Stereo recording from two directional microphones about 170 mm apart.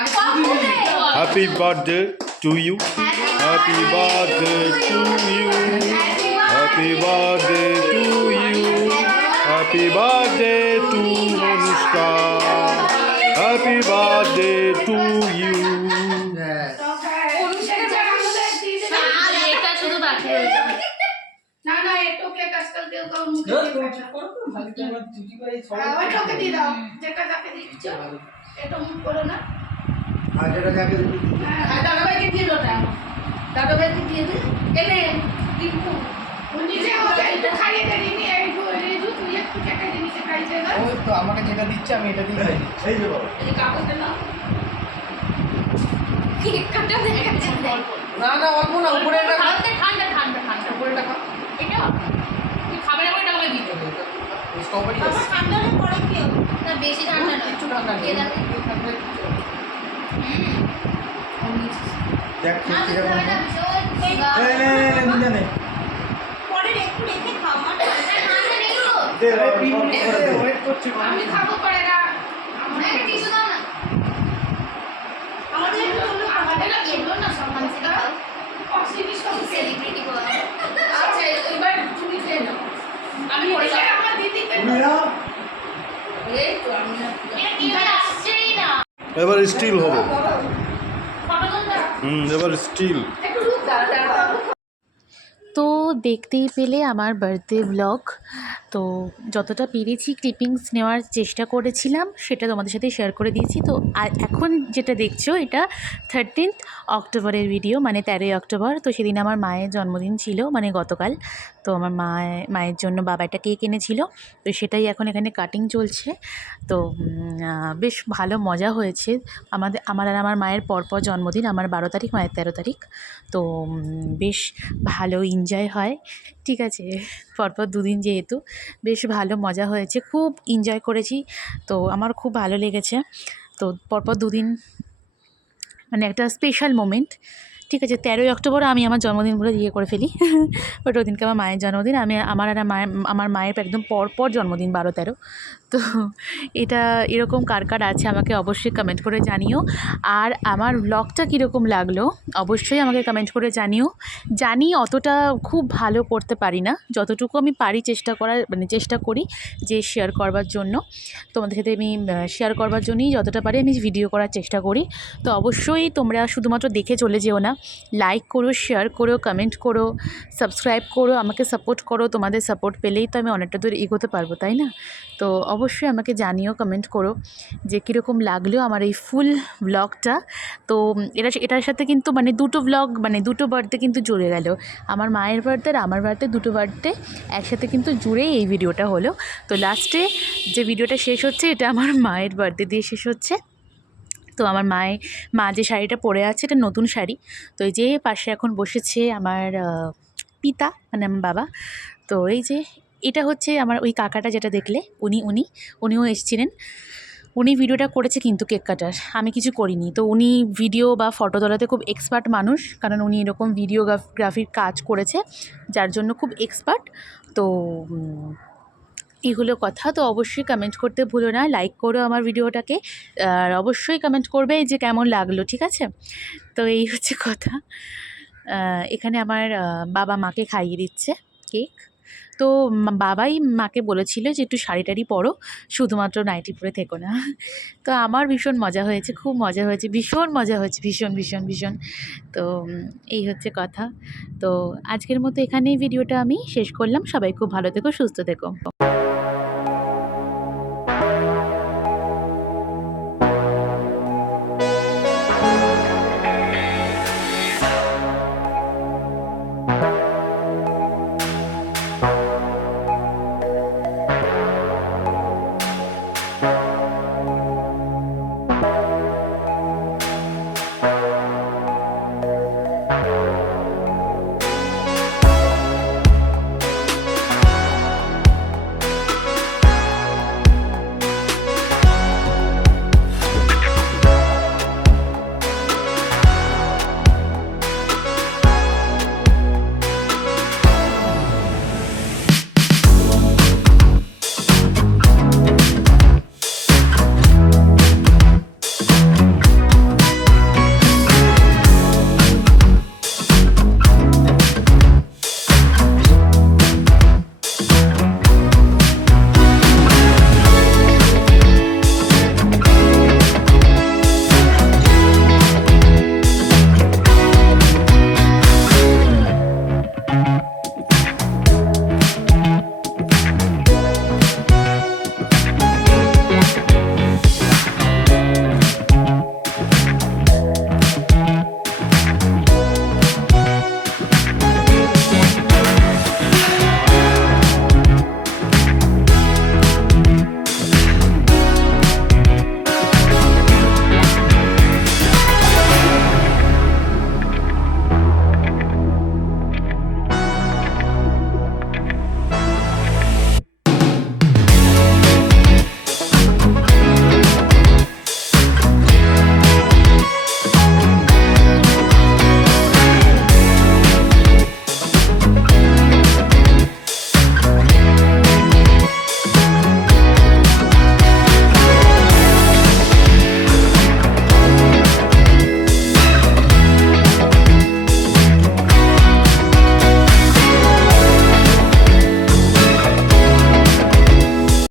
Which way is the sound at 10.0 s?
Centre (ahead or behind).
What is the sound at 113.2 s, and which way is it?
Speech, 15° right (ahead or behind).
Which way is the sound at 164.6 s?
20° left (ahead or behind).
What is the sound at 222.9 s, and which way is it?
Speech, 5° right (ahead or behind).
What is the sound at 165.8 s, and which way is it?
A woman's voice, 10° right (ahead or behind).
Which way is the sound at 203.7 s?
5° right (ahead or behind).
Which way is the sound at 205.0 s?
Centre (ahead or behind).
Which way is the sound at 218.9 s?
10° right (ahead or behind).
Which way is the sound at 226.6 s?
5° right (ahead or behind).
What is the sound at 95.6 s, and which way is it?
A woman's voice, centre (ahead or behind).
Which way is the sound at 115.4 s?
30° right (ahead or behind).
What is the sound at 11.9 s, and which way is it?
Music, centre (ahead or behind).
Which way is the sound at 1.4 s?
Centre (ahead or behind).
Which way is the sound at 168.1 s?
5° right (ahead or behind).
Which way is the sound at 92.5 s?
10° right (ahead or behind).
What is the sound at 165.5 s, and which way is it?
A woman's voice, 5° left (ahead or behind).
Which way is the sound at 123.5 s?
5° left (ahead or behind).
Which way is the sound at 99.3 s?
10° right (ahead or behind).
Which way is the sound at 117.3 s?
20° right (ahead or behind).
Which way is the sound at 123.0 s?
10° right (ahead or behind).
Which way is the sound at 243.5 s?
5° left (ahead or behind).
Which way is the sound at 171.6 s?
10° right (ahead or behind).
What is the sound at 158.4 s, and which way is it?
Speech, 20° left (ahead or behind).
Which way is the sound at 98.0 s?
10° left (ahead or behind).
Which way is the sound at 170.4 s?
10° left (ahead or behind).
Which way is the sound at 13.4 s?
Centre (ahead or behind).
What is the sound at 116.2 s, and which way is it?
Speech, 10° right (ahead or behind).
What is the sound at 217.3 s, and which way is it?
Speech, centre (ahead or behind).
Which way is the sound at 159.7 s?
Centre (ahead or behind).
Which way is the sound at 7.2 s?
Centre (ahead or behind).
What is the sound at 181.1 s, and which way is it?
Speech, 10° right (ahead or behind).